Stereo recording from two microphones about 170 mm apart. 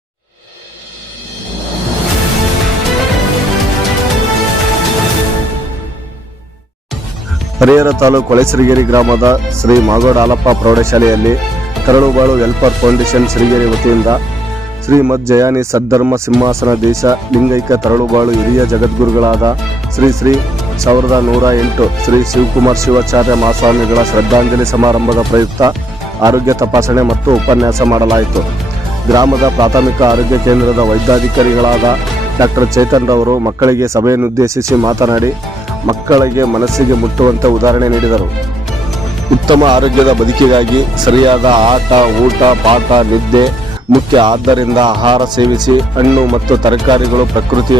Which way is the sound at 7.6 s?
15° right (ahead or behind).